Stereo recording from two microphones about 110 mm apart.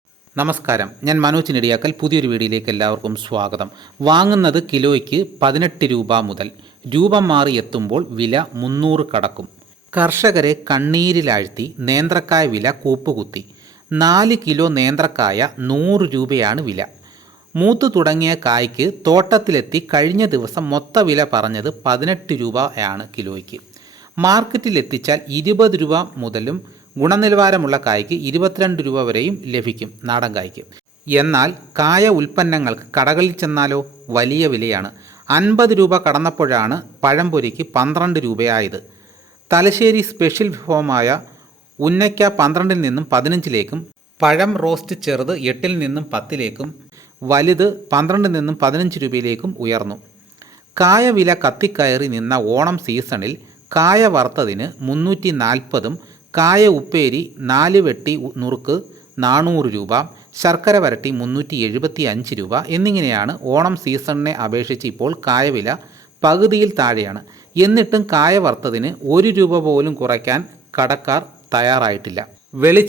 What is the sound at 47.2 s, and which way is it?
Speech, 25° right (ahead or behind).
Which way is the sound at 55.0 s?
30° right (ahead or behind).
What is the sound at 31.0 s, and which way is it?
A man's voice, 20° right (ahead or behind).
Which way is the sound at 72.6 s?
20° right (ahead or behind).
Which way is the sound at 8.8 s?
55° right (ahead or behind).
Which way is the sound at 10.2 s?
35° right (ahead or behind).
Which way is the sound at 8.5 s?
30° right (ahead or behind).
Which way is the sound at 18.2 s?
35° right (ahead or behind).